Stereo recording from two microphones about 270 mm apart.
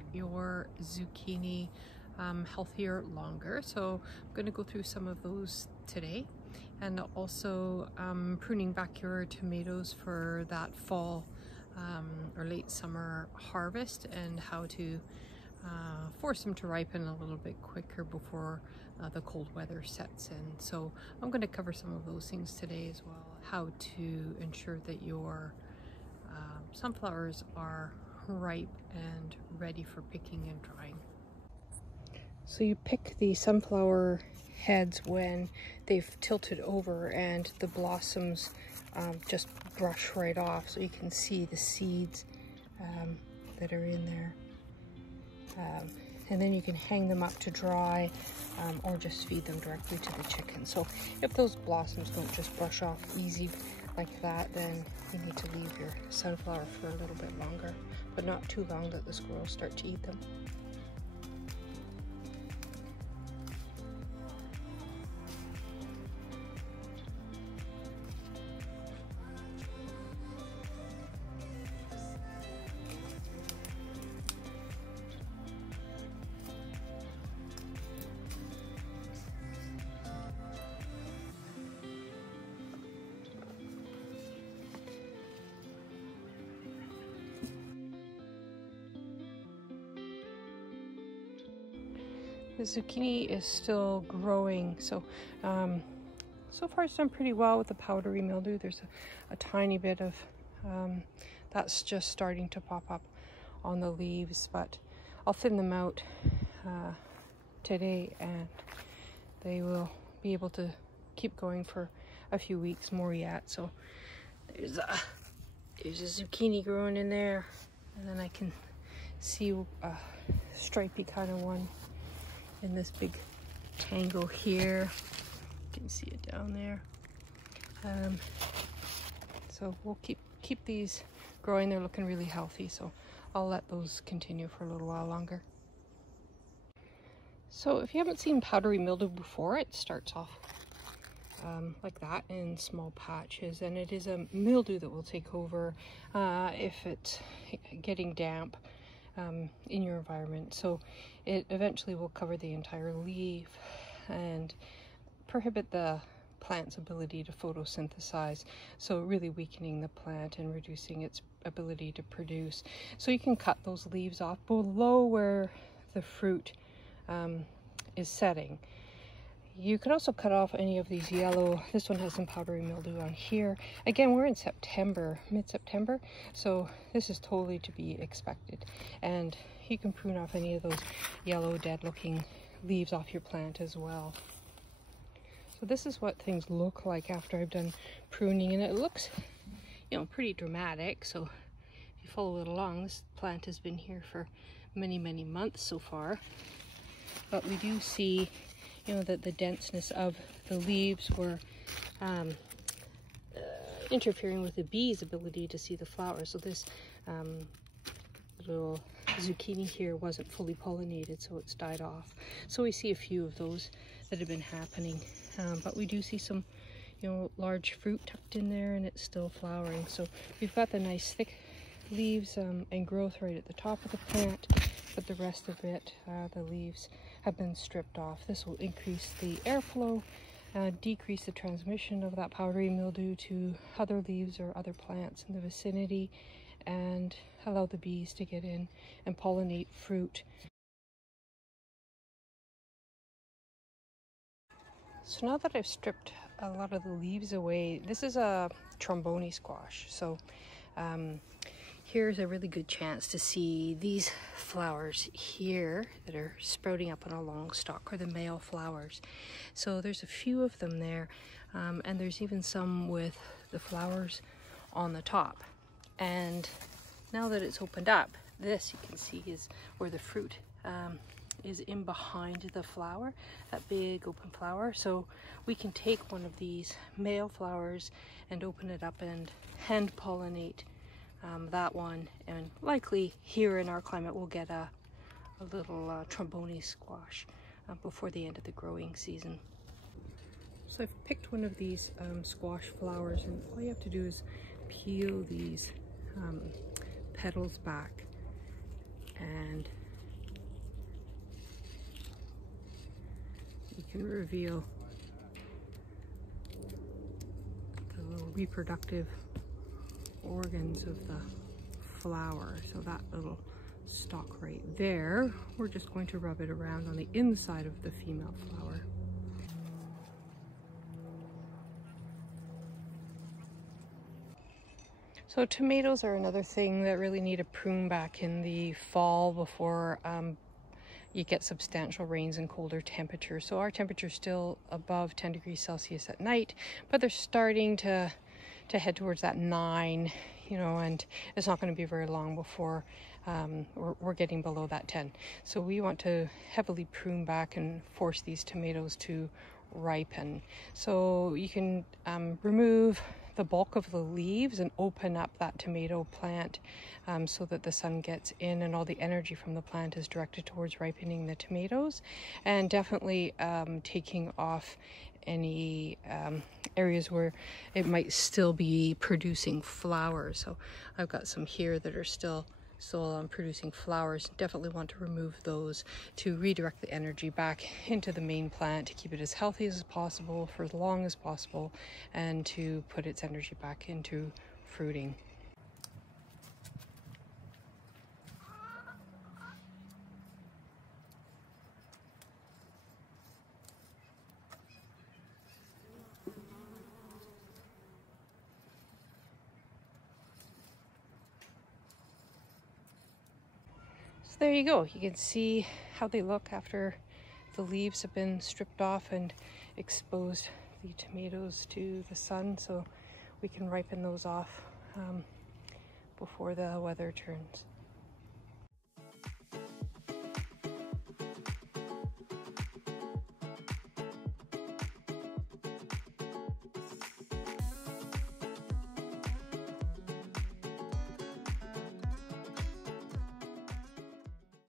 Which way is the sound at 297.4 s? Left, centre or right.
Centre.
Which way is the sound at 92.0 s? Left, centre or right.
Centre.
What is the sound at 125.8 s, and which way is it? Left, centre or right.
Speech, centre.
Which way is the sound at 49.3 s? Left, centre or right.
Centre.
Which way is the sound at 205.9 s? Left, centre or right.
Centre.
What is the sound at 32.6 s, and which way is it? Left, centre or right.
Speech, centre.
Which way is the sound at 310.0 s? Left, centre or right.
Centre.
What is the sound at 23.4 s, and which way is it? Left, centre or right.
Speech, centre.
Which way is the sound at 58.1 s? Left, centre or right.
Centre.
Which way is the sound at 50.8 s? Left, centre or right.
Centre.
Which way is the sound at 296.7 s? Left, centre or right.
Centre.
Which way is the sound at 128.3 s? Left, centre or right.
Right.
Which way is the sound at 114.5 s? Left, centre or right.
Centre.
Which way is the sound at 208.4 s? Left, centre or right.
Centre.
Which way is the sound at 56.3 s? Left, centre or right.
Centre.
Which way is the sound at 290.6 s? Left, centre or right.
Centre.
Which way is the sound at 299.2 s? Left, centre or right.
Centre.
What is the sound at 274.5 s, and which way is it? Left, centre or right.
Speech, centre.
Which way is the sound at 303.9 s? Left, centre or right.
Centre.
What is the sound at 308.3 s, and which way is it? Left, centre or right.
Speech, centre.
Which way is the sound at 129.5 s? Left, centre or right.
Centre.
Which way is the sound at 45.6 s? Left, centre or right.
Centre.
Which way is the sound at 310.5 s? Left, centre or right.
Centre.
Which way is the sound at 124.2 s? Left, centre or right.
Centre.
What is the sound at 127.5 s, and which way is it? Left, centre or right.
Crumpling, centre.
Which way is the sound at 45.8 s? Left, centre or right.
Centre.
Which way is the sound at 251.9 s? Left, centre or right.
Centre.